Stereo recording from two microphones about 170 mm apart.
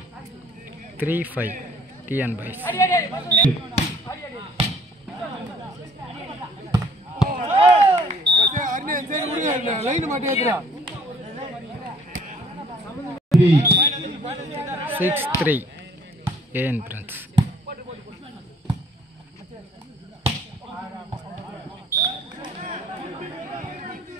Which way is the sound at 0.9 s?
10° right (ahead or behind).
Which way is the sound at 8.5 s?
50° right (ahead or behind).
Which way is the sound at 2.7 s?
15° left (ahead or behind).